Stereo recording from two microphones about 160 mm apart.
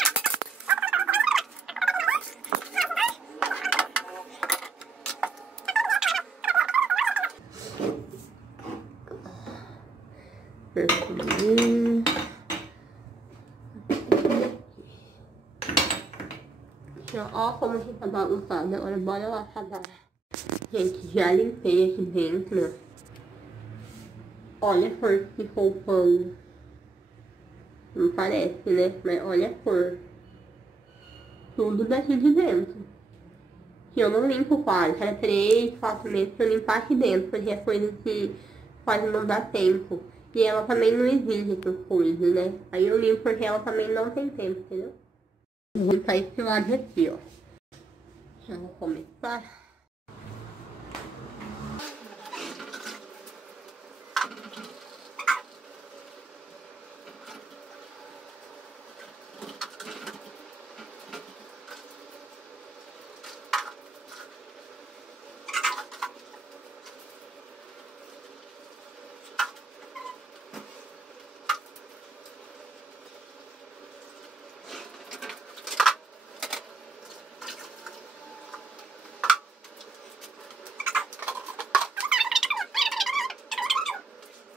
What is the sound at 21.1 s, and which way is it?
A woman's voice, 5° left (ahead or behind).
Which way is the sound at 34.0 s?
5° left (ahead or behind).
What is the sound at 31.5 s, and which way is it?
A woman's voice, centre (ahead or behind).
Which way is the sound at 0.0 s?
5° right (ahead or behind).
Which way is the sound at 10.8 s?
Centre (ahead or behind).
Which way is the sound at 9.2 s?
Centre (ahead or behind).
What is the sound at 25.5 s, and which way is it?
A woman's voice, centre (ahead or behind).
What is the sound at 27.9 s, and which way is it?
A woman's voice, centre (ahead or behind).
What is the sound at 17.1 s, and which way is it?
A woman's voice, 5° right (ahead or behind).